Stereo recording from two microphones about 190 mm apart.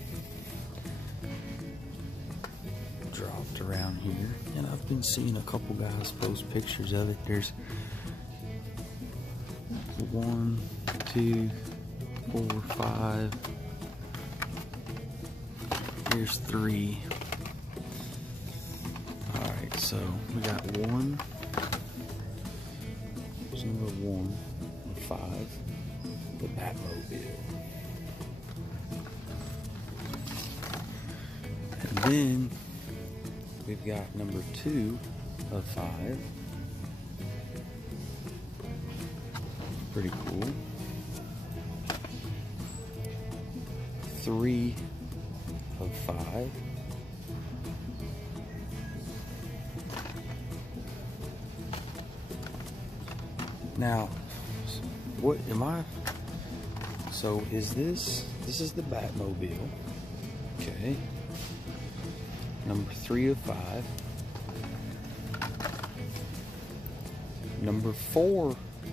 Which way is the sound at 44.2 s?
5° left (ahead or behind).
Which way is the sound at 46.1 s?
5° left (ahead or behind).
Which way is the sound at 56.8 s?
15° left (ahead or behind).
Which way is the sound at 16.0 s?
10° left (ahead or behind).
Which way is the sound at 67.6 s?
Centre (ahead or behind).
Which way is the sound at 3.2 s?
20° left (ahead or behind).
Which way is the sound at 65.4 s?
20° left (ahead or behind).